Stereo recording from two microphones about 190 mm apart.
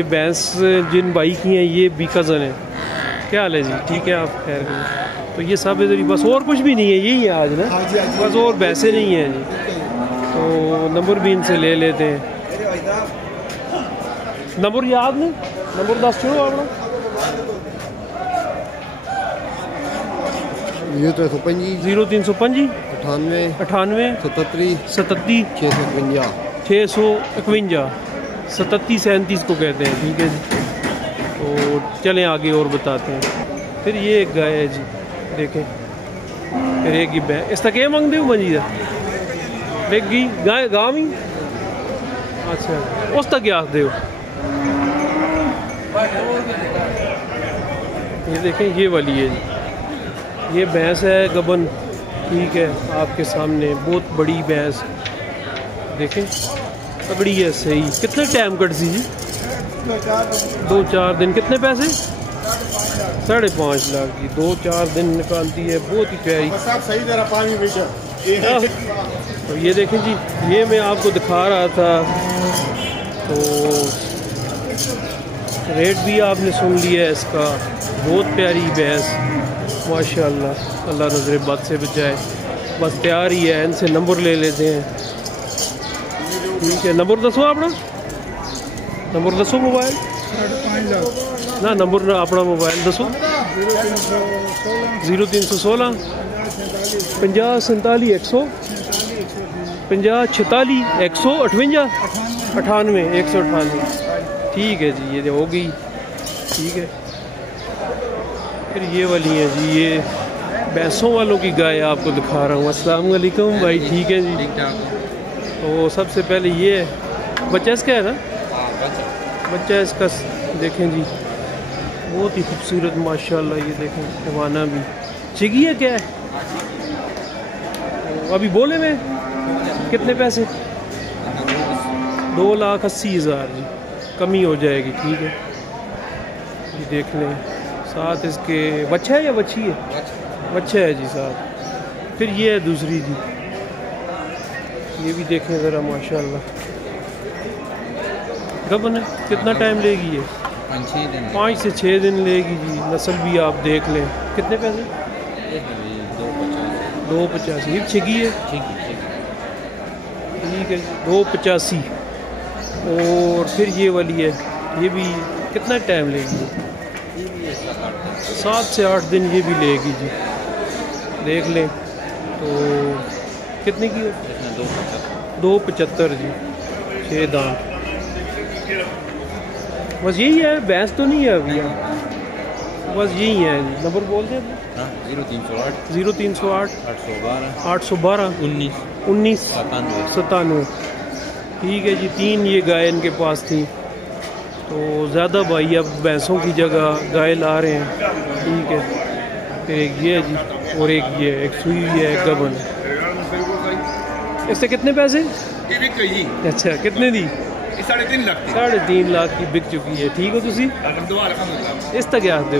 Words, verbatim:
भैंस जिन भाई की हैं ये भी कज़न है। क्या हाल है जी? ठीक है, आप खैर करें। तो ये सब इधर ही, बस और कुछ भी नहीं है, यही है आज ना, बस और भैंसे नहीं हैं जी। तो नंबर भी इनसे ले लेते हैं। नंबर याद नहीं, नंबर दस छोड़ो अपना। जीरो तीन सौ पंजी अठानवे अठानवे सतहत्तरी सतत्ती छः सौ इकवंजा छः सौ इकवंजा सतत्ती सैंतीस को कहते हैं। ठीक है जी, तो चलें आगे और बताते हैं। फिर ये एक गाय है जी, देखें। फिर एक ही बैं इसका क्या मांगते हो मंजी का? बेगी गाय गाँव ही। अच्छा, उसका क्या आखते हो? ये देखें, ये वाली है जी, ये भैंस है गबन। ठीक है, आपके सामने बहुत बड़ी भैंस, देखें तगड़ी है सही। कितने टाइम कट सी जी? दो चार दिन। कितने पैसे? साढ़े पाँच लाख की, दो चार दिन निकालती है, बहुत ही प्यारी। तो ये देखें जी, ये मैं आपको दिखा रहा था, तो रेट भी आपने सुन लिया है इसका। बहुत प्यारी भैंस माशाल्लाह, अल्लाह नजर बद से बचाए। बस तैयार ही है, इनसे नंबर ले लेते हैं। ठीक है, नंबर दसो अपना, नंबर दसो मोबाइल ना, नंबर अपना मोबाइल दसो। जीरो तीन सौ सोलह पंजाह सैंताली एक सौ पंजाह छताली एक सौ अठवंजा अठानवे एक सौ अठानवे। ठीक है जी, ये हो गई। ठीक है, फिर ये वाली है जी, ये भैंसों वालों की गाय आपको दिखा रहा हूँ। अस्सलाम वालेकुम भाई। ठीक है जी, तो सबसे पहले ये बच्चा इसका है ना, बच्चा इसका देखें जी, बहुत ही खूबसूरत माशाल्लाह। ये देखें, रवाना भी चिगी है क्या है? तो अभी बोले में कितने पैसे? दो लाख अस्सी हज़ार जी, कमी हो जाएगी। ठीक है जी, देख लें। साथ इसके बच्चा है या बच्ची है? बच्चा है जी साथ। फिर ये है दूसरी जी, ये भी देखें ज़रा माशाल्लाह, गबन है। कितना टाइम लेगी ये? पाँच से छः दिन लेगी जी। नस्ल भी आप देख लें। कितने पैसे? दो पचासी। ये छिगी है? ठीक है, दो पचासी। और फिर ये वाली है, ये भी कितना टाइम लेगी? सात से आठ दिन ये भी लेगी जी, देख लें। तो कितने की है? दो पचहत्तर जी, छः दांत। बस यही है, भैंस तो नहीं है अभी यहाँ, बस यही है जी। नंबर बोल दें अपना। जीरो तीन सौ आठ जीरो तीन सौ आठ आठ सौ बारह आठ सौ बारह उन्नीस उन्नीस सतानवे सतानवे। ठीक है जी, तीन ये गाय इनके पास थी, तो ज़्यादा भाई अब भैंसों की जगह गाय ला रहे हैं। ठीक है, फिर एक ये है जी, और एक ये एक सुई है, एक गबन। इससे कितने पैसे? अच्छा, कितने दी? साढ़े तीन लाख साढ़े तीन लाख की बिक चुकी है। ठीक हो तुसी? इस तक क्या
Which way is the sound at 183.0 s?
Centre (ahead or behind).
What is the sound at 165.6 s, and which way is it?
Speech, 5° left (ahead or behind).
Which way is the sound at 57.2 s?
Centre (ahead or behind).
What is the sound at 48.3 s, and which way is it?
Speech, centre (ahead or behind).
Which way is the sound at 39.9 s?
5° left (ahead or behind).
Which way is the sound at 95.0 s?
Centre (ahead or behind).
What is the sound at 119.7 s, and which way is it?
Speech, 5° left (ahead or behind).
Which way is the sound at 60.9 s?
5° right (ahead or behind).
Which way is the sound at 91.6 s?
Centre (ahead or behind).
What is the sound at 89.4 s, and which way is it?
Speech, 10° right (ahead or behind).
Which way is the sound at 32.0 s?
Centre (ahead or behind).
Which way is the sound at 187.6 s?
Centre (ahead or behind).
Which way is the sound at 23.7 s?
5° right (ahead or behind).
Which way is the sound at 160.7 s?
Centre (ahead or behind).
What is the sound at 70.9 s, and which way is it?
Speech, centre (ahead or behind).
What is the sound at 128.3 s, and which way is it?
A man's voice, 10° left (ahead or behind).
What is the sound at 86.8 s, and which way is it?
Speech, 5° left (ahead or behind).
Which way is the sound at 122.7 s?
Centre (ahead or behind).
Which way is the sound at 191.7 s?
Centre (ahead or behind).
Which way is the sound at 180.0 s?
10° left (ahead or behind).